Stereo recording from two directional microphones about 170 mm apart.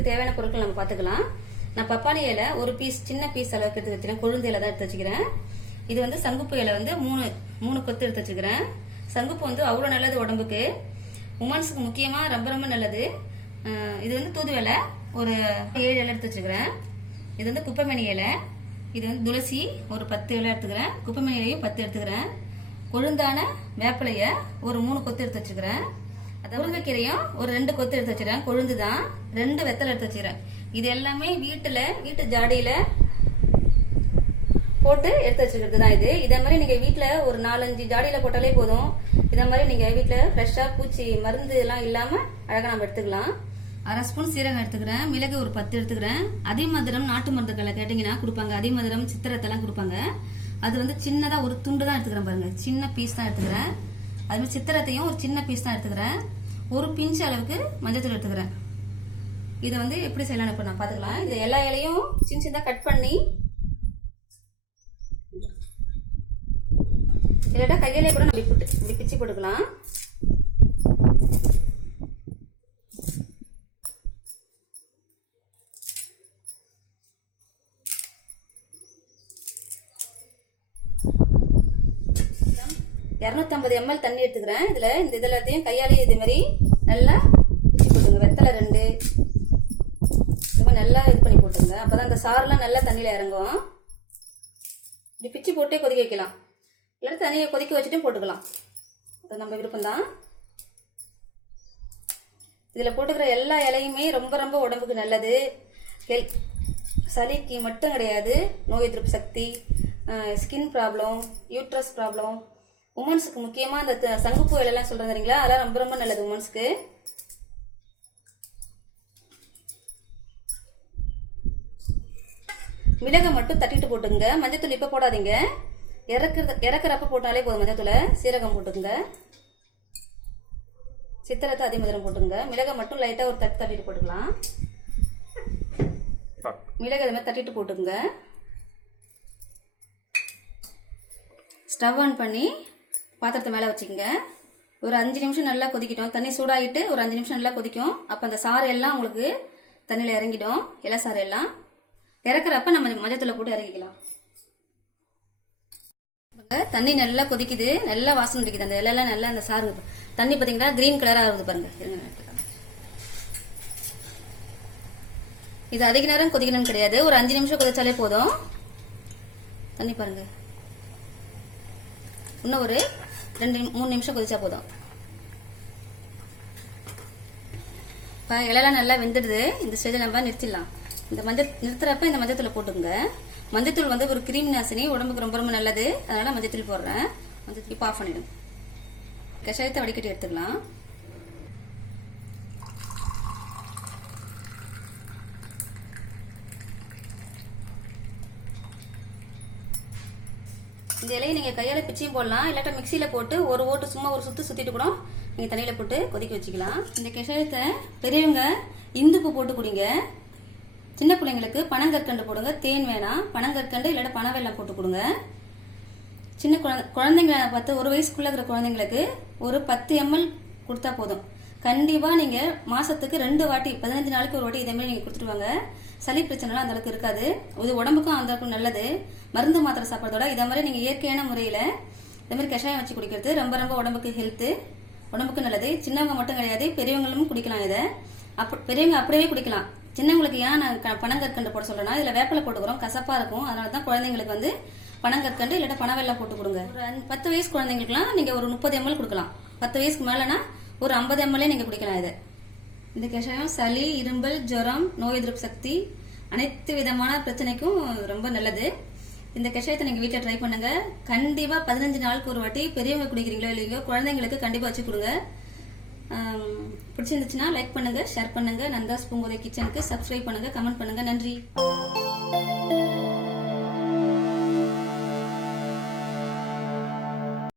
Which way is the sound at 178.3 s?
60° left (ahead or behind).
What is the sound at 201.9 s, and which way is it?
A woman's voice, 40° right (ahead or behind).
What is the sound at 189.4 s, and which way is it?
A woman's voice, 55° left (ahead or behind).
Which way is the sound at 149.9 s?
55° left (ahead or behind).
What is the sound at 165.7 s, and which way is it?
A woman's voice, 45° left (ahead or behind).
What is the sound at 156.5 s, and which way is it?
A woman's voice, 50° left (ahead or behind).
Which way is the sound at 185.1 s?
55° left (ahead or behind).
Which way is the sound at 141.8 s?
50° left (ahead or behind).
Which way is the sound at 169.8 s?
45° left (ahead or behind).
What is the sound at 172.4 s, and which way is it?
A woman's voice, 45° left (ahead or behind).